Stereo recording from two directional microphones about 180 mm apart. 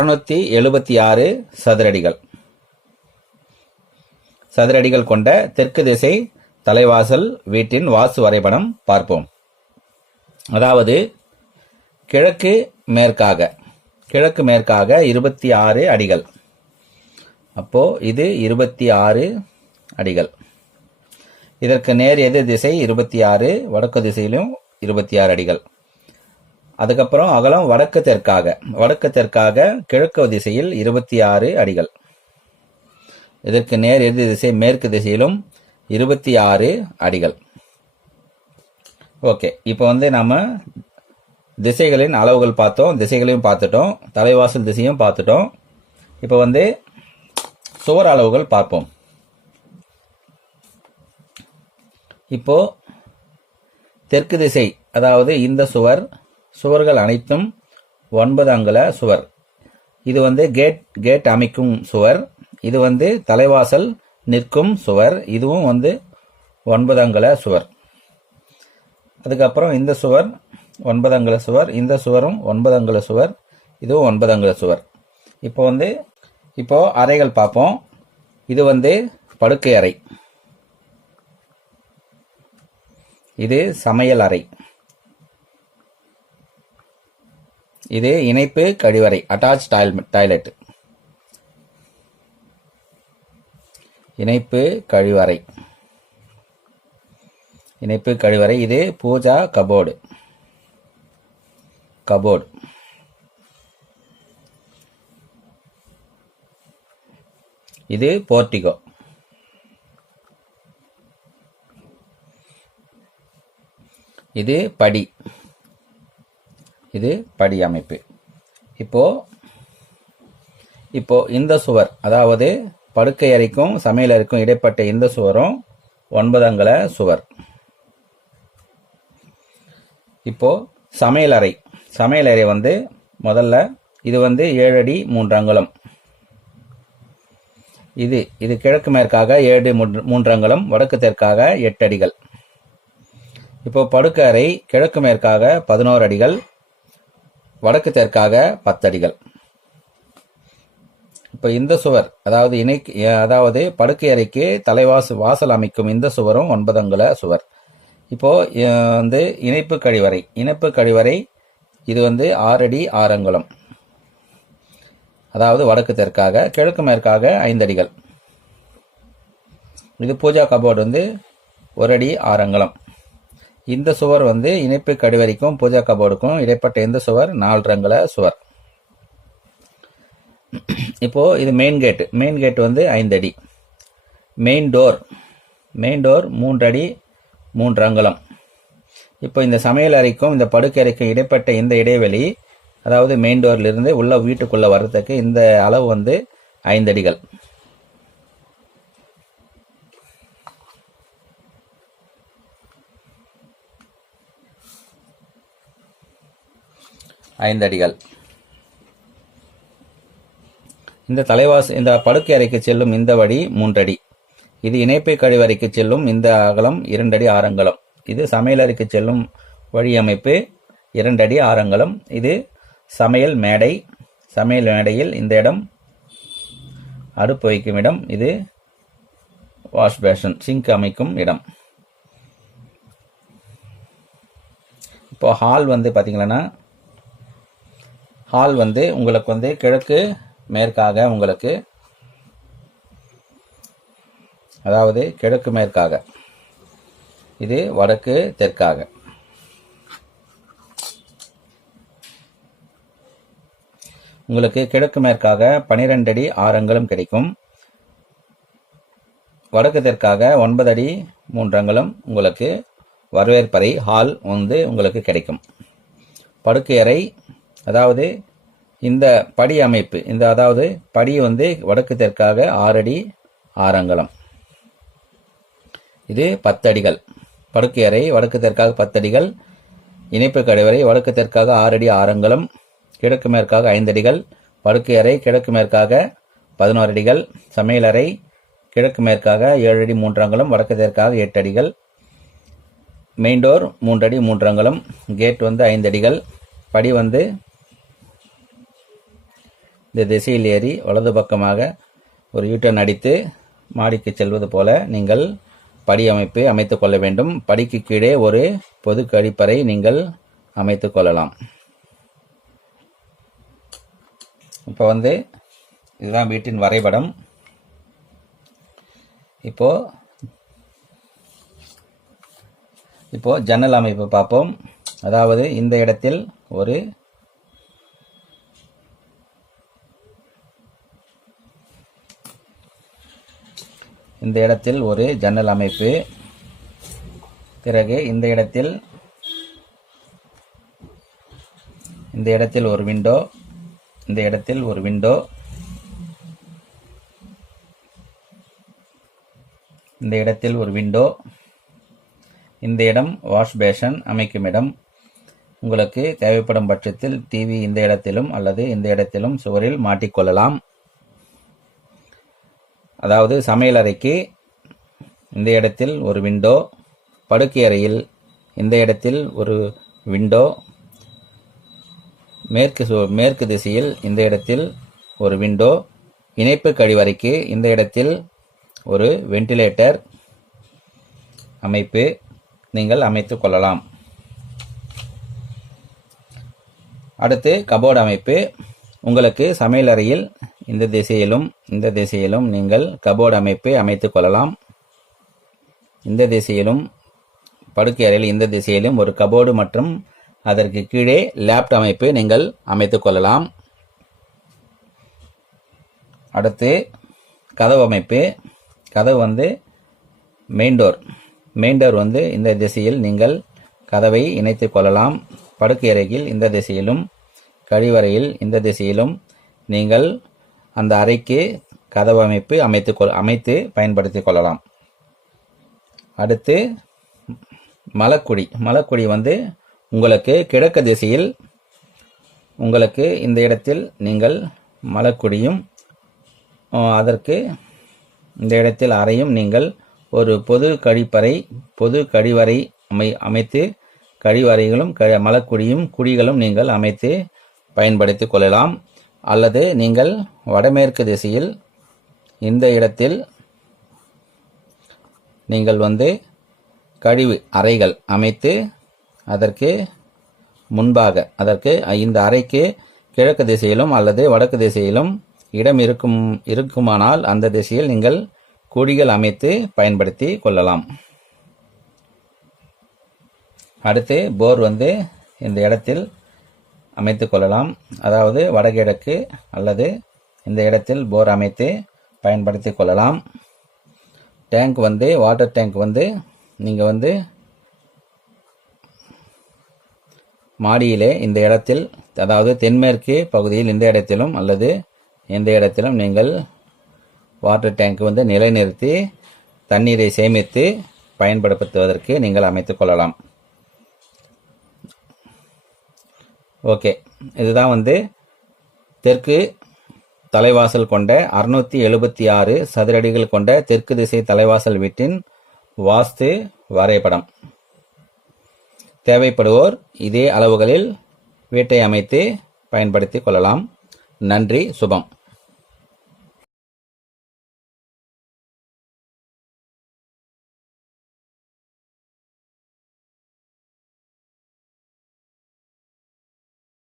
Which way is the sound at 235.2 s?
40° right (ahead or behind).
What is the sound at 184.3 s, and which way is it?
Speech, 40° right (ahead or behind).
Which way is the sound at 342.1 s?
40° right (ahead or behind).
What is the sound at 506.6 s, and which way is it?
Speech, 40° right (ahead or behind).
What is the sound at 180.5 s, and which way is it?
Speech, 45° right (ahead or behind).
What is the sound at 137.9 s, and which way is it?
Speech, 40° right (ahead or behind).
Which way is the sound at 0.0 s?
30° right (ahead or behind).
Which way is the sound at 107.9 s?
45° right (ahead or behind).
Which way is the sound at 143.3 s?
40° right (ahead or behind).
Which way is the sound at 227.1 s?
45° right (ahead or behind).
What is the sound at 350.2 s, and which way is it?
Speech, 45° right (ahead or behind).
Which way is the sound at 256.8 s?
40° right (ahead or behind).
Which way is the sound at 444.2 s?
40° right (ahead or behind).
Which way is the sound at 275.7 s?
40° right (ahead or behind).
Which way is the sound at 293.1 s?
40° right (ahead or behind).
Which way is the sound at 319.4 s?
35° right (ahead or behind).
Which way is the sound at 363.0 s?
35° right (ahead or behind).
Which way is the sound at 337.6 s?
40° right (ahead or behind).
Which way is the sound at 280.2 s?
40° right (ahead or behind).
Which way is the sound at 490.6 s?
40° right (ahead or behind).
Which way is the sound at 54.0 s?
40° right (ahead or behind).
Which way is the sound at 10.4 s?
35° right (ahead or behind).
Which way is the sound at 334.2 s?
35° right (ahead or behind).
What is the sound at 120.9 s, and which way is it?
Speech, 40° right (ahead or behind).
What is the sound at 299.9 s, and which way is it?
Speech, 40° right (ahead or behind).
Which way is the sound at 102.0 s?
40° right (ahead or behind).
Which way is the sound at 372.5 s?
40° right (ahead or behind).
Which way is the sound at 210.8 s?
40° right (ahead or behind).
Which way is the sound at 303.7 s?
45° right (ahead or behind).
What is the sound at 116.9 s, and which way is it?
Speech, 35° right (ahead or behind).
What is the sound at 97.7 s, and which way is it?
Speech, 40° right (ahead or behind).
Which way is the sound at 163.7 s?
40° right (ahead or behind).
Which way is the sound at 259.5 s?
40° right (ahead or behind).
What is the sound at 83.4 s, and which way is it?
Speech, 40° right (ahead or behind).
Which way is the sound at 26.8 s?
40° right (ahead or behind).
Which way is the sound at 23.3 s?
35° right (ahead or behind).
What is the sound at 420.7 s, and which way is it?
Speech, 35° right (ahead or behind).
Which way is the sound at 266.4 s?
40° right (ahead or behind).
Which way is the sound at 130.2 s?
30° right (ahead or behind).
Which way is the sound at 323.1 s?
30° right (ahead or behind).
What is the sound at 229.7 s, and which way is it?
Speech, 45° right (ahead or behind).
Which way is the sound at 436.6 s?
40° right (ahead or behind).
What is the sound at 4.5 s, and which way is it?
Speech, 35° right (ahead or behind).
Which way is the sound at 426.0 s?
35° right (ahead or behind).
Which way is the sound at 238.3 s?
40° right (ahead or behind).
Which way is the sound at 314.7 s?
35° right (ahead or behind).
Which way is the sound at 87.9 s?
35° right (ahead or behind).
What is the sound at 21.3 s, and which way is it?
Speech, 40° right (ahead or behind).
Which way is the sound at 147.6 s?
40° right (ahead or behind).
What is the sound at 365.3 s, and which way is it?
Speech, 40° right (ahead or behind).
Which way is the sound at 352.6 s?
45° right (ahead or behind).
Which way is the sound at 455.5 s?
35° right (ahead or behind).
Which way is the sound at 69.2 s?
40° right (ahead or behind).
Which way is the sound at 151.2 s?
35° right (ahead or behind).